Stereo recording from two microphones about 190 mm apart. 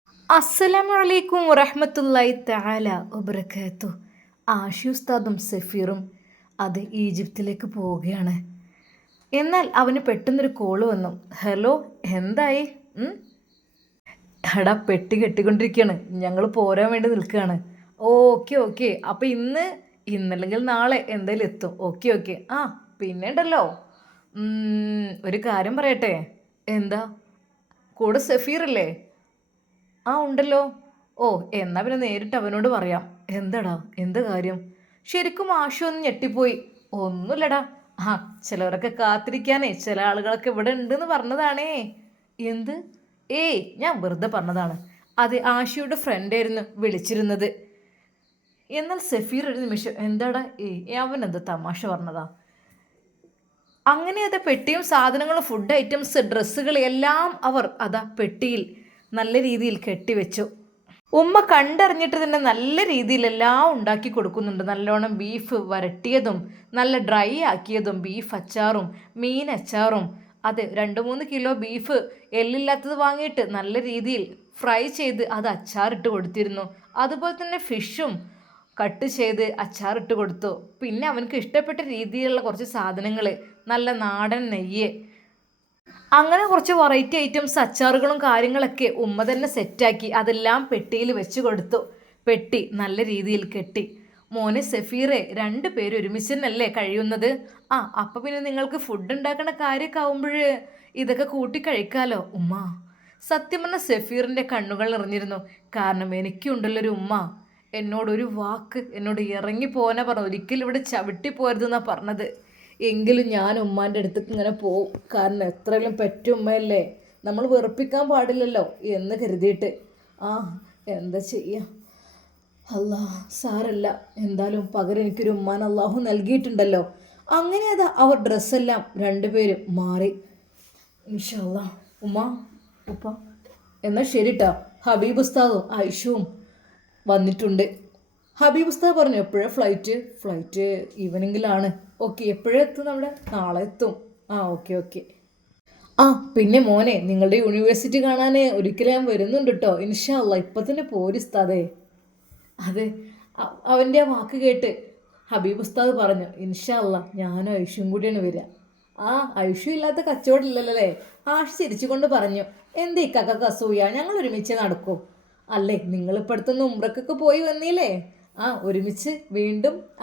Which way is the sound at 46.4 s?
5° left (ahead or behind).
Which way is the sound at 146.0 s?
25° right (ahead or behind).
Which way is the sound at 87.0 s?
25° right (ahead or behind).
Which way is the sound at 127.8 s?
60° right (ahead or behind).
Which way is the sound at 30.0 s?
Centre (ahead or behind).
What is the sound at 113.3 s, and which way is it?
Speech, 20° right (ahead or behind).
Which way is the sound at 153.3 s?
30° right (ahead or behind).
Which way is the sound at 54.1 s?
10° left (ahead or behind).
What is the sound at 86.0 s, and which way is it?
A woman's voice, 5° right (ahead or behind).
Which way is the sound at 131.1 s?
30° right (ahead or behind).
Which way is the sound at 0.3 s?
10° right (ahead or behind).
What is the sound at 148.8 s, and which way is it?
Speech, 30° right (ahead or behind).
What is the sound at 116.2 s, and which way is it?
Speech, 15° right (ahead or behind).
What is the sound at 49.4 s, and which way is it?
A woman's voice, centre (ahead or behind).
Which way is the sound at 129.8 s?
35° right (ahead or behind).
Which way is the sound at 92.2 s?
Centre (ahead or behind).